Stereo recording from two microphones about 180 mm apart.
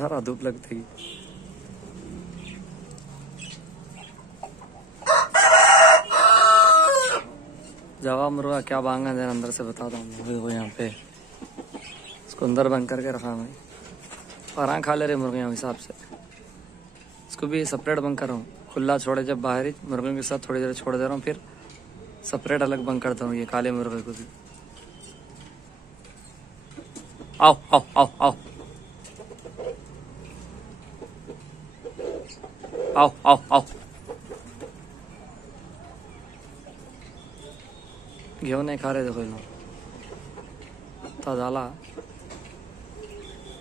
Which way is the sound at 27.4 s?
5° left (ahead or behind).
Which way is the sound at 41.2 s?
Centre (ahead or behind).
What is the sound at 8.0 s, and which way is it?
Speech, 10° left (ahead or behind).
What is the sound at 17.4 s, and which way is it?
A man's voice, centre (ahead or behind).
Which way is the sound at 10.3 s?
25° left (ahead or behind).